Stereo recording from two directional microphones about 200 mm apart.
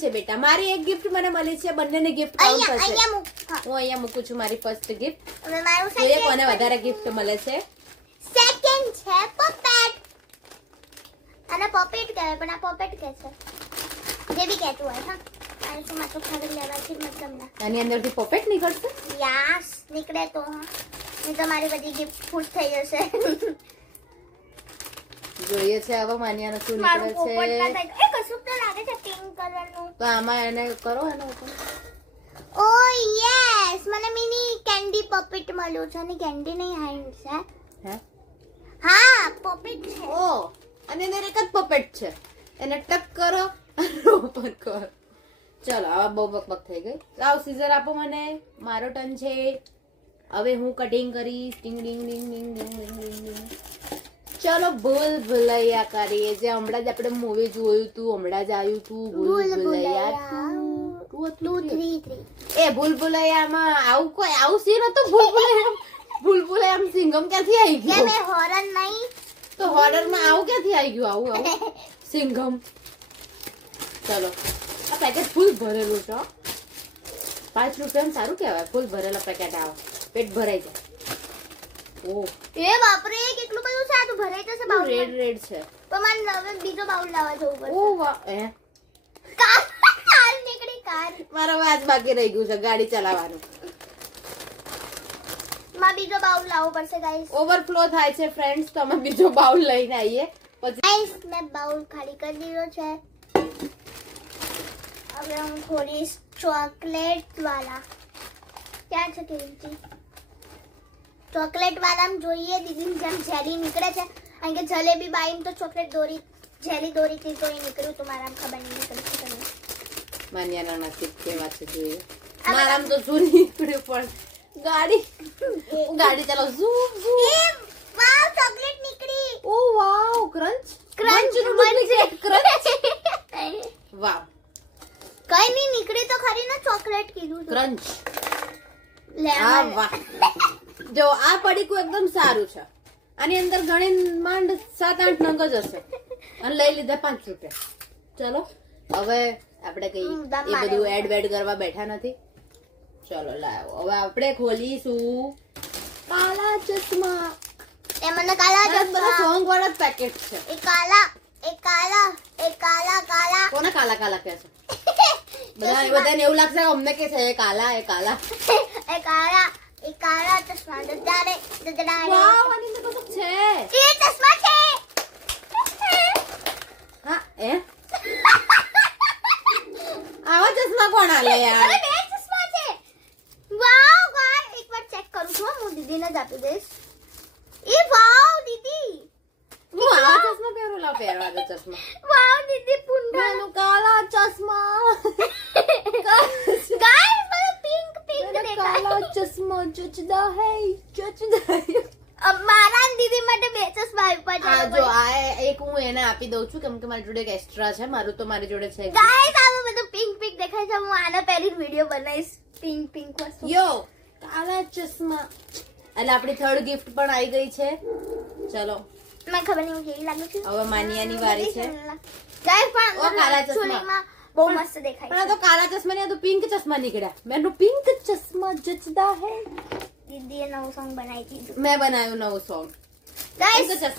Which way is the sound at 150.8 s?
15° right (ahead or behind).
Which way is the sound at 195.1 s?
5° left (ahead or behind).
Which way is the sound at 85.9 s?
10° left (ahead or behind).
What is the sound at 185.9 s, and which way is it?
Child singing, 10° left (ahead or behind).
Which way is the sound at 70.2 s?
20° right (ahead or behind).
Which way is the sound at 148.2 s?
25° right (ahead or behind).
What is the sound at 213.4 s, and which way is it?
A woman's voice, 20° right (ahead or behind).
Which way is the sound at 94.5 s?
5° right (ahead or behind).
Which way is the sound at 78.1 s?
20° right (ahead or behind).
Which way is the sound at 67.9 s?
10° left (ahead or behind).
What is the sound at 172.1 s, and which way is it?
A woman's voice, 25° right (ahead or behind).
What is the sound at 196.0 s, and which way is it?
Chuckle, 20° right (ahead or behind).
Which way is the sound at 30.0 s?
15° right (ahead or behind).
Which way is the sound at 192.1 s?
10° left (ahead or behind).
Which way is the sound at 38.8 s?
10° left (ahead or behind).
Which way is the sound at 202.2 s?
10° left (ahead or behind).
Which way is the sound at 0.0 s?
20° right (ahead or behind).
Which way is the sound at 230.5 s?
15° left (ahead or behind).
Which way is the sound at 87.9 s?
15° right (ahead or behind).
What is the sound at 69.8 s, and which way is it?
A woman's voice, 20° right (ahead or behind).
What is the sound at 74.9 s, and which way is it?
Speech, 30° right (ahead or behind).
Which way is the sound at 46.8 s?
25° right (ahead or behind).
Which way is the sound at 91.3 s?
15° right (ahead or behind).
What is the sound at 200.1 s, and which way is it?
A child's voice, 20° right (ahead or behind).